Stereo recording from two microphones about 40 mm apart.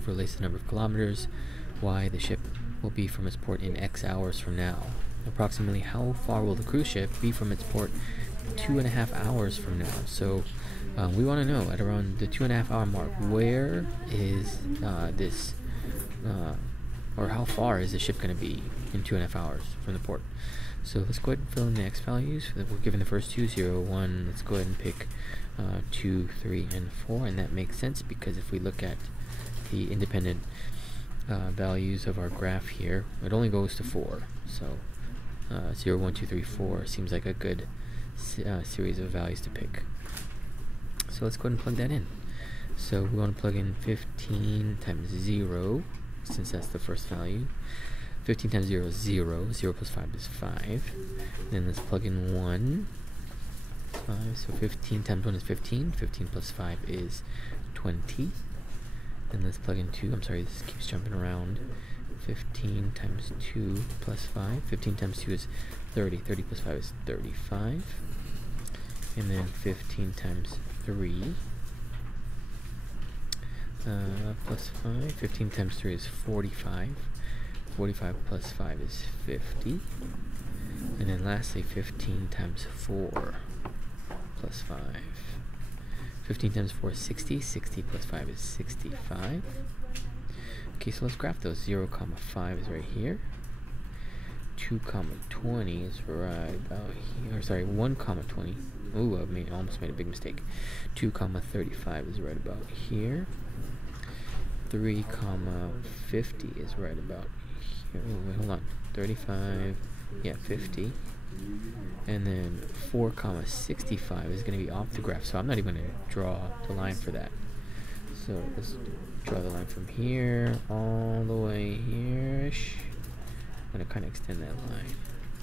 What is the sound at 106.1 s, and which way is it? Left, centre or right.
Speech, centre.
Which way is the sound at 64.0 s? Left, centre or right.
Centre.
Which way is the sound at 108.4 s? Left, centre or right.
Centre.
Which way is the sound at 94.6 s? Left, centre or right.
Left.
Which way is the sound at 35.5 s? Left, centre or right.
Centre.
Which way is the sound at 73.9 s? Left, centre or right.
Centre.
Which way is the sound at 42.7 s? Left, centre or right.
Centre.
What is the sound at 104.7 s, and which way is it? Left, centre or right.
Speech, centre.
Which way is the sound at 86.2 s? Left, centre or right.
Centre.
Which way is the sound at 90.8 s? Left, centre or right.
Centre.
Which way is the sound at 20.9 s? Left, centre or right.
Centre.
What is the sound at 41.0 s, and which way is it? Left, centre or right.
Speech, centre.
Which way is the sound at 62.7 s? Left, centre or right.
Centre.